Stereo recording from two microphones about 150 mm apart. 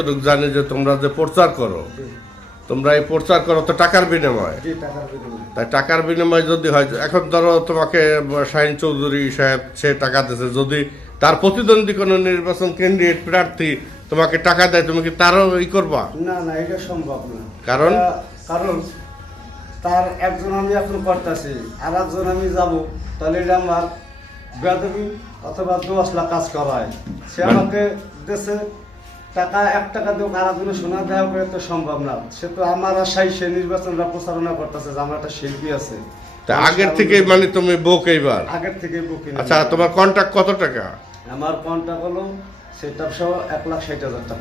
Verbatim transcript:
জানি যে তোমরা যে প্রচার করো, তোমরা এই প্রচার করো তো টাকার বিনিময়ে, তাই টাকার বিনিময়ে যদি হয়, এখন ধরো তোমাকে শাহিন চৌধুরী সাহেব সে টাকা দিয়েছে, যদি তার প্রতিদ্বন্দ্বী কোনো নির্বাচন ক্যান্ডিডেট প্রার্থী তোমাকে টাকা দেয়, তুমি কি তারও ই করবা? না না, এটা সম্ভব না। কারণ কারণ তার একজন আমি এখন করতেছি, আর একজন আমি যাবো, তাহলে এটা আমার বেদবি অথবা দশ লাখ কাজ করায়, সে আমাকে দেশে টাকা এক টাকা দিয়ে আর একজনে শোনা দেওয়া করে তো সম্ভব না। সে তো আমার আশাই সে নির্বাচনটা প্রচারণা করতেছে যে আমার একটা শিল্পী আছে। তা আগের থেকে মানে তুমি বুক এইবার আগের থেকে বুক। আচ্ছা, তোমার কন্ট্রাক্ট কত টাকা? আমার কন্ট্রাক্ট হলো সেটা সহ এক লাখ ষাট হাজার টাকা।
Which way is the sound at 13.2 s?
10° left (ahead or behind).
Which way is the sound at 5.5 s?
10° left (ahead or behind).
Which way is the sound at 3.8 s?
15° left (ahead or behind).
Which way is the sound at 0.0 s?
10° left (ahead or behind).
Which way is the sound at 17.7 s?
Centre (ahead or behind).